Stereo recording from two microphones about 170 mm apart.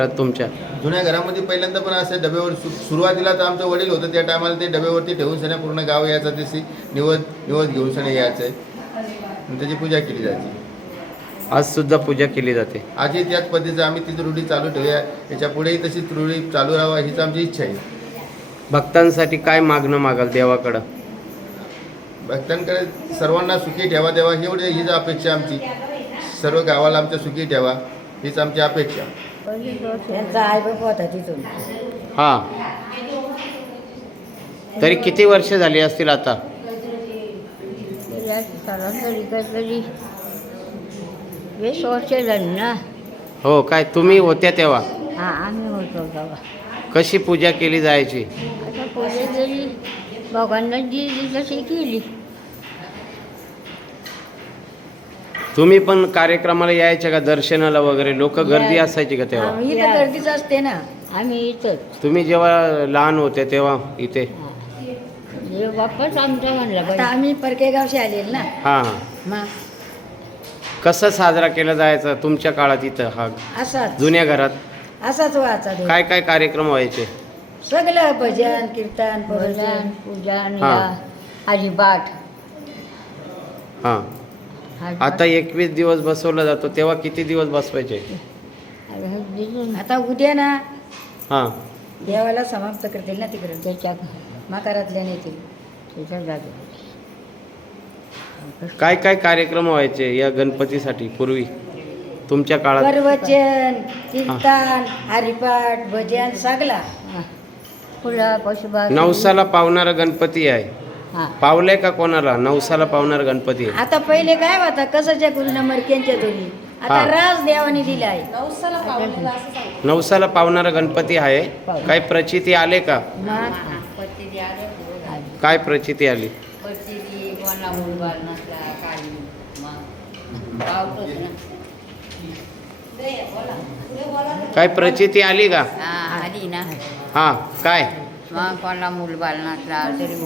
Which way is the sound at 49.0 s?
35° right (ahead or behind).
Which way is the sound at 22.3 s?
5° right (ahead or behind).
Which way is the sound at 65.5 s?
40° left (ahead or behind).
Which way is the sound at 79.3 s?
25° left (ahead or behind).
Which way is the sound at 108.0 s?
20° left (ahead or behind).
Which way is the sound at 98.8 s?
5° left (ahead or behind).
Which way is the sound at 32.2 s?
Centre (ahead or behind).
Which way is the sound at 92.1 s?
10° right (ahead or behind).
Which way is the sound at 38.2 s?
25° left (ahead or behind).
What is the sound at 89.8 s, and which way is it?
A woman's voice, 5° right (ahead or behind).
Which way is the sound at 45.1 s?
10° right (ahead or behind).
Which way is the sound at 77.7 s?
10° right (ahead or behind).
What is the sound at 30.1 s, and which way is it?
A man's voice, 10° right (ahead or behind).